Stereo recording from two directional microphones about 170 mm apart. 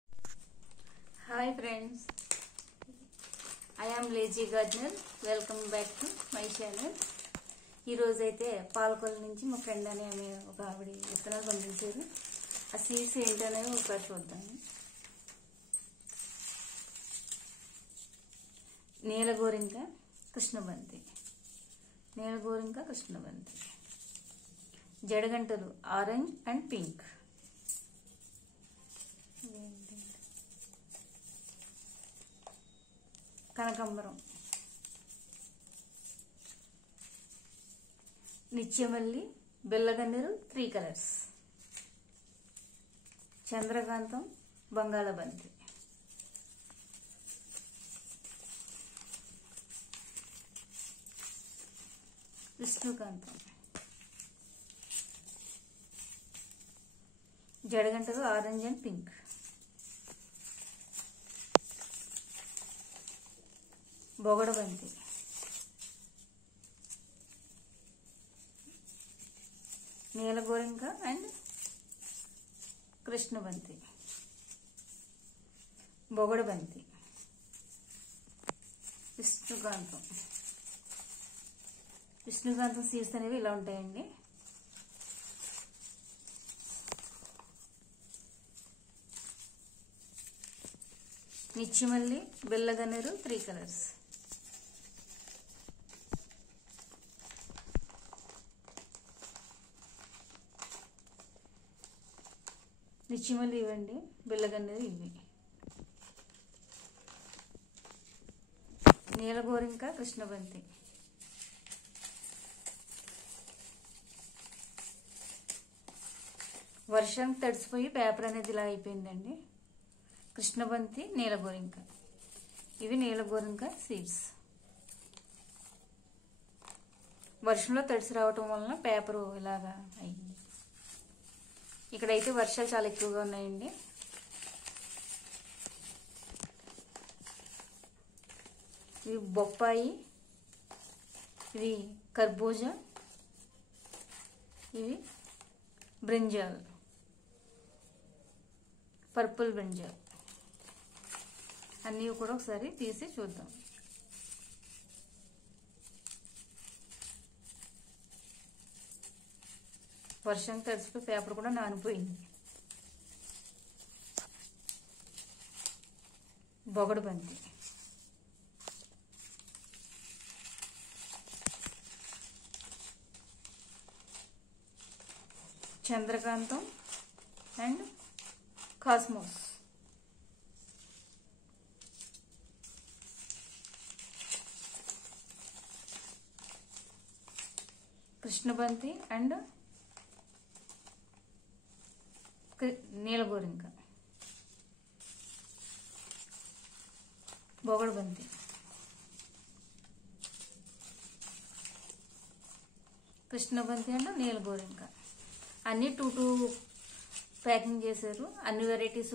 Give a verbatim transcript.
Hi friends, I am Lazy Gardener. Welcome back to my channel. ఈ రోజు అయితే పాలకొల నుంచి మా ఫ్రెండ్ అనే ఆమె ఒక ఆవిడ విత్తనాలు పంపించారు. ఆ సీడ్స్ ఏంటనే ఒకసారి చూద్దాం. నీలగోరింక కృష్ణబంతి, నీలగోరింక కృష్ణబంతి, జడగంటలు ఆరెంజ్ అండ్ పింక్, కనకంబరం, నిత్యమల్లి, బిల్లగన్నేరు three colours, Chandrakantham, బంగాళబంతి, విష్ణుకాంతం, జడగంటలు orange and pink, బొగడబంతి, నీలగోరింక and కృష్ణబంతి, బొగడబంతి, విష్ణుకాంతం. విష్ణుకాంతం seeds అనేవి ఇలా ఉంటాయండి. నిత్యమల్లి, బిల్లగన్నేరు త్రీ కలర్స్, నిత్యమల్లి ఇవ్వండి, బిల్లగన్నేరు ఇవి, నీలగోరింక కృష్ణబంతి, వర్షం తడిసిపోయి పేపర్ అనేది ఇలా అయిపోయిందండి. కృష్ణబంతి, నీలగోరింక, ఇవి నీలగోరింక సీడ్స్. వర్షంలో తడిసి రావటం వలన పేపరు ఇలాగా అయింది. ఇక్కడైతే వర్షాలు చాలా ఎక్కువగా ఉన్నాయండి. ఇవి బొప్పాయి, ఇవి కర్బూజా, ఇవి బ్రింజాల్, పర్పుల్ బ్రింజాల్. అన్నీ కూడా ఒకసారి తీసి చూద్దాం. వర్షం తడిసిపోయి పేపర్ కూడా నానిపోయింది. బొగడబంతి, చంద్రకాంతం అండ్ కాస్మోస్, కృష్ణబంతి అండ్ నీలగోరింక, బొగడబంతి, కృష్ణబంతి అండ్ నీలగోరింక. అన్ని టూ టూ ప్యాకింగ్ చేశారు. అన్ని వెరైటీస్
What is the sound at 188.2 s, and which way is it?
Speech, 5° right (ahead or behind).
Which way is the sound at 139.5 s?
5° right (ahead or behind).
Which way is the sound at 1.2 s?
5° right (ahead or behind).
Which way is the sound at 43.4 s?
10° right (ahead or behind).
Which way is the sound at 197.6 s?
5° right (ahead or behind).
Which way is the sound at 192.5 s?
5° right (ahead or behind).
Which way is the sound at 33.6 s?
10° right (ahead or behind).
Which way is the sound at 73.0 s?
15° right (ahead or behind).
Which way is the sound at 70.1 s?
10° right (ahead or behind).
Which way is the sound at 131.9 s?
Centre (ahead or behind).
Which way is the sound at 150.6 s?
10° right (ahead or behind).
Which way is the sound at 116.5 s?
Centre (ahead or behind).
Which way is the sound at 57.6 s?
10° right (ahead or behind).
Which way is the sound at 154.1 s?
Centre (ahead or behind).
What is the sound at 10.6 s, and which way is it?
Speech, 5° right (ahead or behind).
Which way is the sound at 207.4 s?
5° right (ahead or behind).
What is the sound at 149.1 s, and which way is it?
Speech, 5° right (ahead or behind).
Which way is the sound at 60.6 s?
10° right (ahead or behind).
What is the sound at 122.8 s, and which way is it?
Speech, centre (ahead or behind).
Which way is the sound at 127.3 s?
Centre (ahead or behind).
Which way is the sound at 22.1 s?
10° right (ahead or behind).